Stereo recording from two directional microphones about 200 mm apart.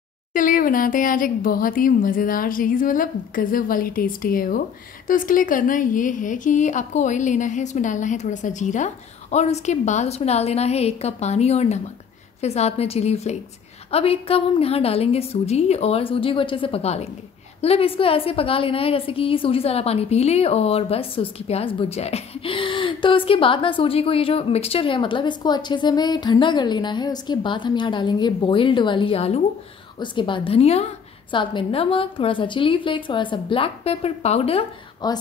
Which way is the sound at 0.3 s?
40° left (ahead or behind).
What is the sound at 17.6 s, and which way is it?
A woman's voice, 30° left (ahead or behind).